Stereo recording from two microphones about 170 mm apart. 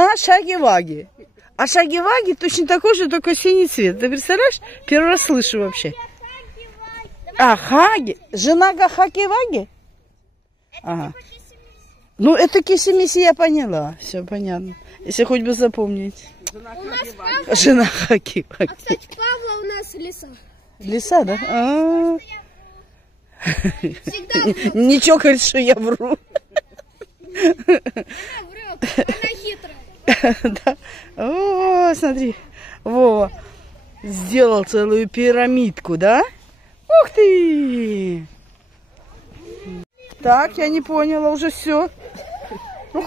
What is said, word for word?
А шаги-ваги. А шаги-ваги точно такой же, только синий цвет. Ты представляешь? Первый раз слышу вообще. А, хаги. Жена хаги-ваги? Ага. Ну, это киси-миси я поняла. Все понятно. Если хоть бы запомнить. Жена хаги-ваги. А, кстати, Павла у нас лиса. Лиса, да? А -а -а. Ничего, говорит, что я вру. Она врет. Она хитрая. Да. О, смотри. Вова сделал целую пирамидку, да? Ух ты! Так, я не поняла уже все.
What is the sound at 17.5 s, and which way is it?
Speech, centre (ahead or behind).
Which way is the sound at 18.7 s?
90° left.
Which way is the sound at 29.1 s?
80° left.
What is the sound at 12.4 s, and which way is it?
Speech, 20° left (ahead or behind).